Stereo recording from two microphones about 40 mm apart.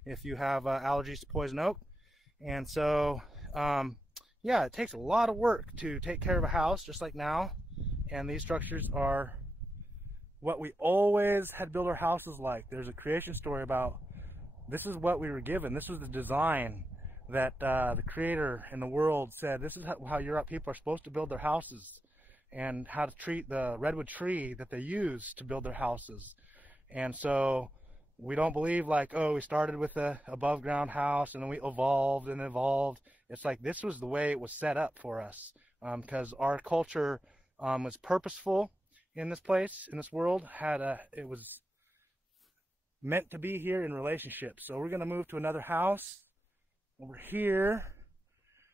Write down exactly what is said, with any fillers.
if you have uh, allergies to poison oak. And so, um, yeah, it takes a lot of work to take care of a house, just like now. And these structures are what we always had built our houses like. There's a creation story about this is what we were given. This was the design that uh, the creator in the world said, this is how Yurok people are supposed to build their houses, and how to treat the redwood tree that they use to build their houses. And so we don't believe like, oh, we started with a above ground house and then we evolved and evolved. It's like this was the way it was set up for us, because um, our culture um, was purposeful in this place, in this world. Had a, it was meant to be here in relationships. So we're going to move to another house over here.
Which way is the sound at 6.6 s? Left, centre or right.
Centre.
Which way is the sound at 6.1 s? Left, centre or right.
Right.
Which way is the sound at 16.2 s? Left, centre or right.
Right.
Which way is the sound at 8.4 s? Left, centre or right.
Right.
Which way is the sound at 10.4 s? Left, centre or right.
Right.